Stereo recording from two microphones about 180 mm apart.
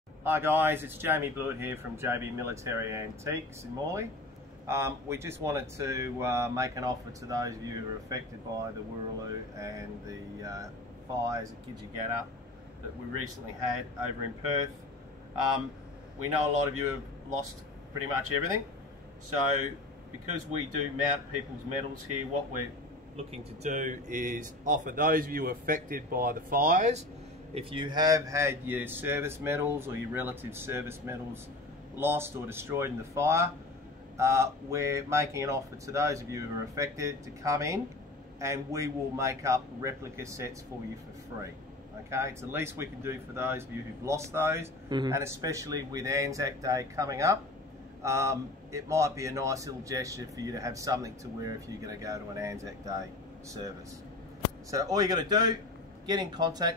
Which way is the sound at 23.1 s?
35° right (ahead or behind).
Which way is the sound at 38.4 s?
15° right (ahead or behind).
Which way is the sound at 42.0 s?
15° right (ahead or behind).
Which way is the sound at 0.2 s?
15° right (ahead or behind).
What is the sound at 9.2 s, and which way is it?
Speech, 20° right (ahead or behind).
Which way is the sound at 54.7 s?
20° right (ahead or behind).